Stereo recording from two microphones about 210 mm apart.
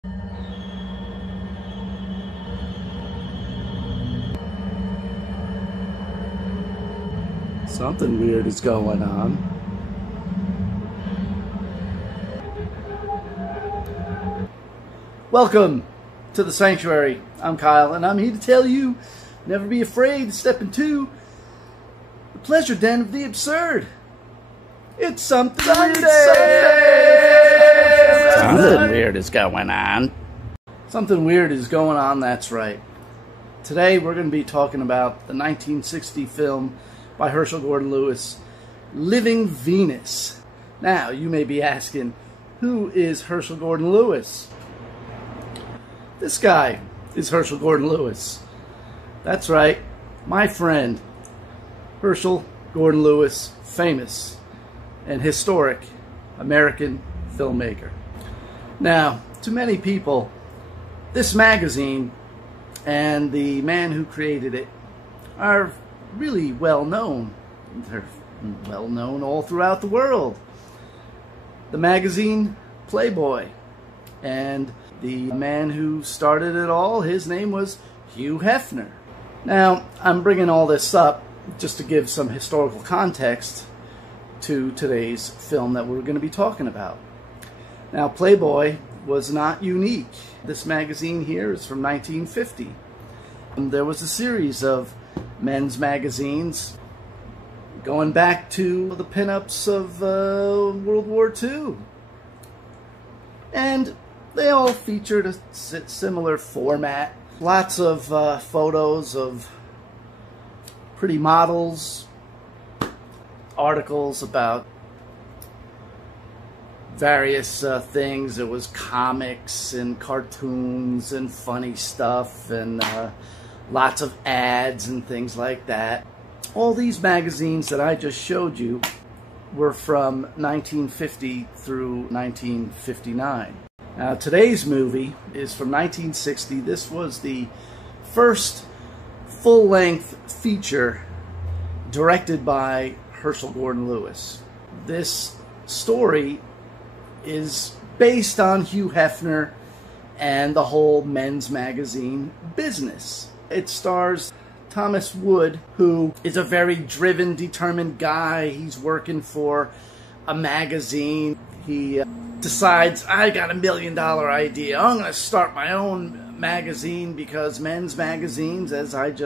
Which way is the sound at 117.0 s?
10° right (ahead or behind).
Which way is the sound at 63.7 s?
10° right (ahead or behind).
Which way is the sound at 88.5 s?
10° right (ahead or behind).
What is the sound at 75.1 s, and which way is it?
Music, 10° right (ahead or behind).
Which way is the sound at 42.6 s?
5° right (ahead or behind).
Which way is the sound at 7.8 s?
15° right (ahead or behind).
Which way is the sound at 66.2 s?
5° right (ahead or behind).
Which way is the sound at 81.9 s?
10° right (ahead or behind).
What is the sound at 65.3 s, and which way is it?
Music, 10° right (ahead or behind).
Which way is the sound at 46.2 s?
Centre (ahead or behind).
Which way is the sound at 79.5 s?
5° right (ahead or behind).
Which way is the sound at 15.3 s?
5° right (ahead or behind).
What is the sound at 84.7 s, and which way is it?
Speech, 10° right (ahead or behind).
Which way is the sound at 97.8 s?
5° right (ahead or behind).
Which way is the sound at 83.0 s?
Centre (ahead or behind).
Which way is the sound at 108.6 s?
15° right (ahead or behind).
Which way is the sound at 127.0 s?
10° right (ahead or behind).